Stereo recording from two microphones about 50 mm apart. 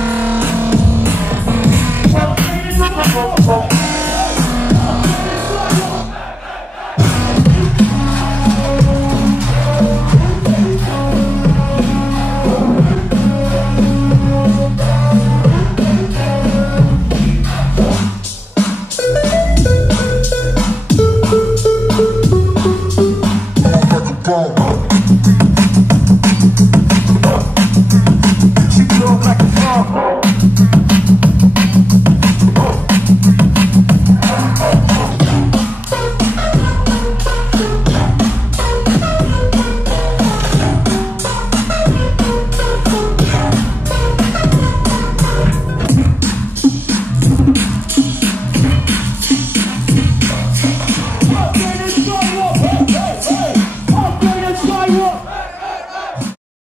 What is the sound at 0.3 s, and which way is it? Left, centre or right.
Music, right.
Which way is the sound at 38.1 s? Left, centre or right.
Right.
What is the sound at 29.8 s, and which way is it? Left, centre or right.
Music, right.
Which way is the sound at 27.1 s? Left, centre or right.
Right.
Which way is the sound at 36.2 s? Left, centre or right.
Right.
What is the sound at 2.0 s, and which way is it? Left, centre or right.
Music, right.